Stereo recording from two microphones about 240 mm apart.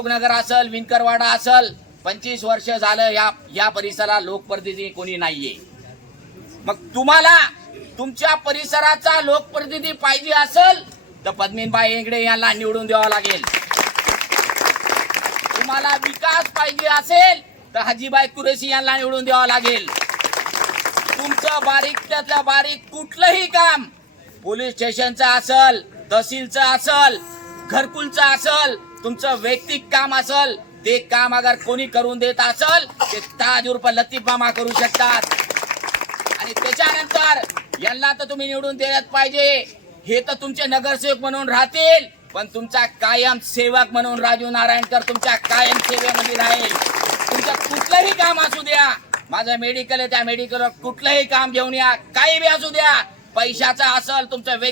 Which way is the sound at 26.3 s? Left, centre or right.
Centre.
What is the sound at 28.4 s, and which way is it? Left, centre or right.
A man's voice, centre.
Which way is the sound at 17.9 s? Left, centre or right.
Centre.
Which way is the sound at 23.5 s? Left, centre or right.
Centre.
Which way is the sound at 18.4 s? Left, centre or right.
Centre.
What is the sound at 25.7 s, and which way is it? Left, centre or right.
A man's voice, centre.